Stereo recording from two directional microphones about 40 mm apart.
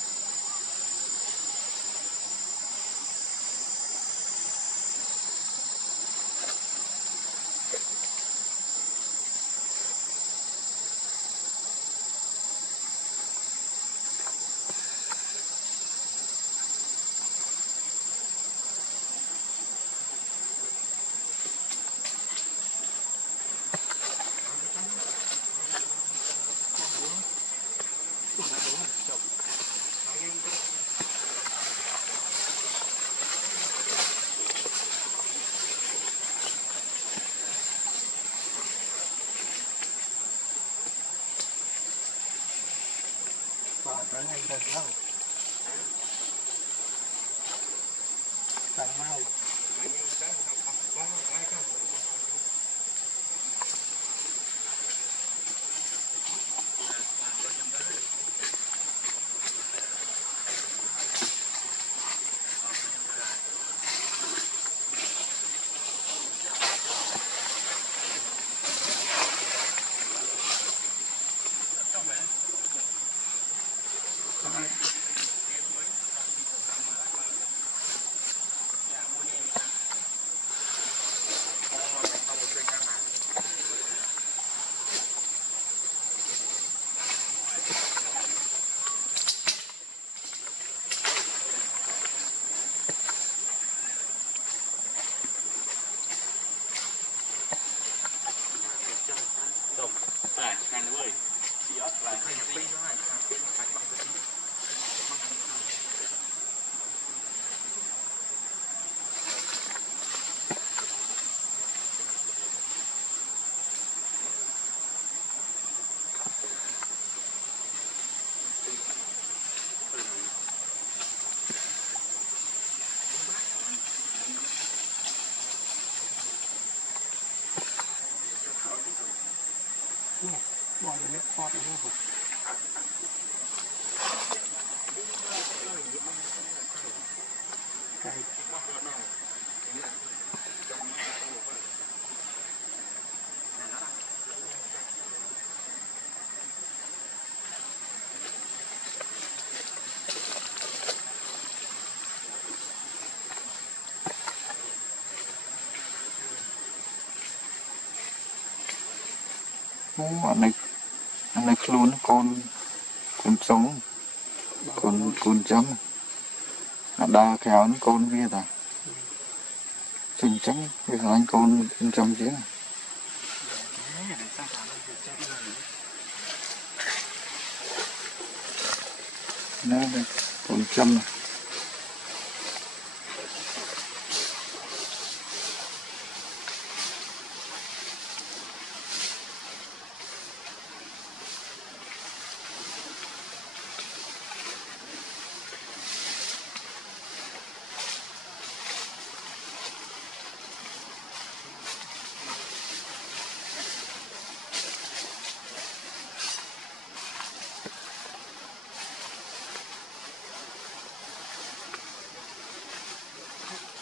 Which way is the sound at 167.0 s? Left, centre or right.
Centre.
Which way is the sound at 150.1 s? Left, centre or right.
Left.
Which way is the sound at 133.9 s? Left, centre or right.
Centre.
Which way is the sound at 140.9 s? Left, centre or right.
Centre.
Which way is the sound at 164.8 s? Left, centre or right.
Centre.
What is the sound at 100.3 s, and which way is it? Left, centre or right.
Cricket, centre.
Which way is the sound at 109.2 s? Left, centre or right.
Centre.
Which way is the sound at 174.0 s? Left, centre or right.
Centre.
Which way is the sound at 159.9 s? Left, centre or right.
Centre.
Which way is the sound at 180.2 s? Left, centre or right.
Right.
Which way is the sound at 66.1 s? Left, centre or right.
Centre.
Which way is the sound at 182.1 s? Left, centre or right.
Centre.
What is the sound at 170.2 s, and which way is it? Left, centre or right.
Speech, centre.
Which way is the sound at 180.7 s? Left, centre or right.
Right.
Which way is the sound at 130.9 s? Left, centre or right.
Centre.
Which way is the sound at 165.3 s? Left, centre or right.
Centre.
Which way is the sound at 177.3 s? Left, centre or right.
Centre.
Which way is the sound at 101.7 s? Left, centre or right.
Centre.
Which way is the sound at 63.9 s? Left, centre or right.
Centre.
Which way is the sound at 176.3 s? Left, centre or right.
Centre.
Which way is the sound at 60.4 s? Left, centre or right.
Left.